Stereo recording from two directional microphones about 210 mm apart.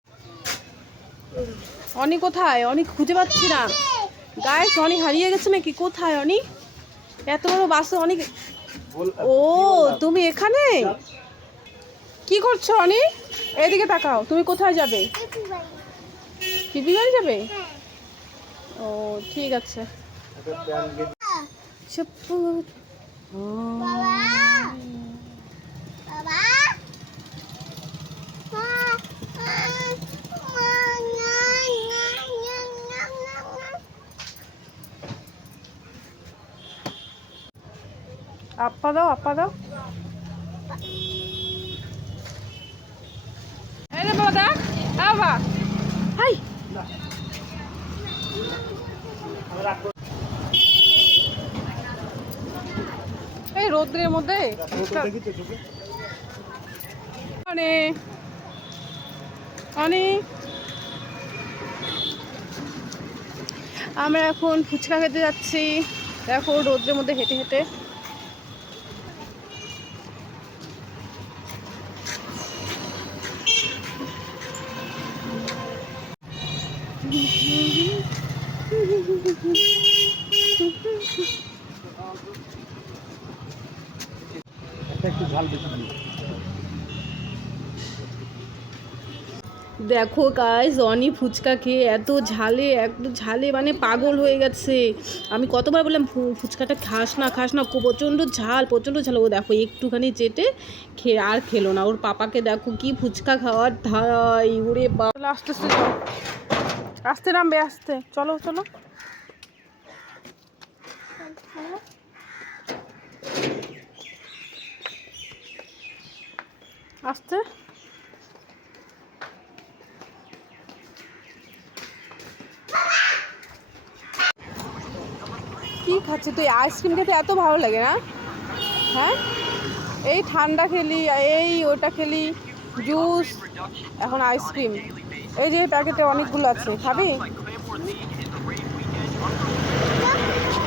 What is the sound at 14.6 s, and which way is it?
Speech, 25° right (ahead or behind).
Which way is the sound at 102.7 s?
30° left (ahead or behind).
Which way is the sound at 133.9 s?
25° right (ahead or behind).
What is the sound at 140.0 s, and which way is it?
Vehicle, 15° right (ahead or behind).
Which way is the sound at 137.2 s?
5° right (ahead or behind).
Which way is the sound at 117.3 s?
10° right (ahead or behind).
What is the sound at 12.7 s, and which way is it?
Speech, 10° right (ahead or behind).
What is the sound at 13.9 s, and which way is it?
Speech, 10° right (ahead or behind).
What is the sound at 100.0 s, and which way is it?
A woman's voice, 30° left (ahead or behind).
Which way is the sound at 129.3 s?
Centre (ahead or behind).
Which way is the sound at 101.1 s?
5° right (ahead or behind).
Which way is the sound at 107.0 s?
10° right (ahead or behind).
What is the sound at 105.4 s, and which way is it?
Speech, 5° left (ahead or behind).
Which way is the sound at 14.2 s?
Centre (ahead or behind).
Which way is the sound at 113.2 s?
45° right (ahead or behind).